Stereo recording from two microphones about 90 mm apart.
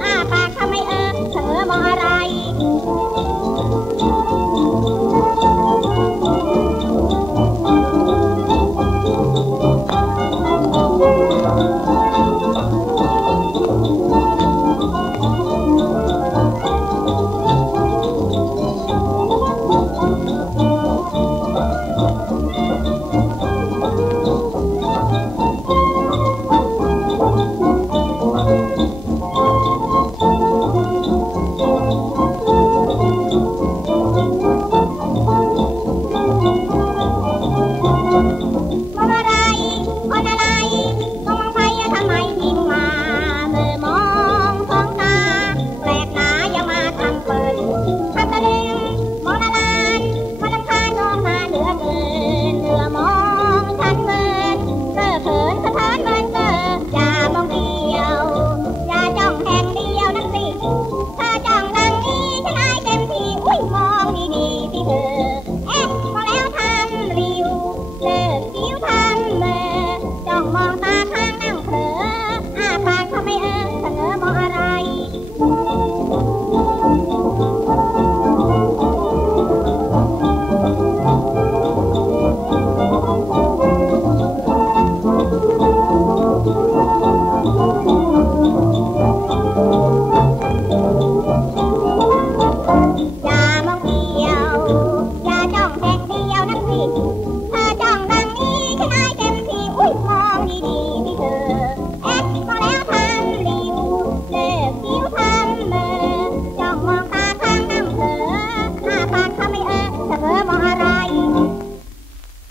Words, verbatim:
อ้าปากทำไมเออเสมอมองอะไร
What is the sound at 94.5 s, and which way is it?
Music, 5° left (ahead or behind).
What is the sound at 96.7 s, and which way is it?
Music, centre (ahead or behind).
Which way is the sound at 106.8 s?
15° left (ahead or behind).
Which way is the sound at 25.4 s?
Centre (ahead or behind).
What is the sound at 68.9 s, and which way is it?
Music, 15° right (ahead or behind).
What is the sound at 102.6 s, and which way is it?
Music, 15° right (ahead or behind).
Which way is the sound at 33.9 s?
Centre (ahead or behind).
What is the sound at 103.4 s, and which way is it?
Music, centre (ahead or behind).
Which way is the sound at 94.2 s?
15° right (ahead or behind).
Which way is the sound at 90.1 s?
5° left (ahead or behind).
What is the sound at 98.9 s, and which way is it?
Music, 15° right (ahead or behind).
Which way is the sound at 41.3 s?
Centre (ahead or behind).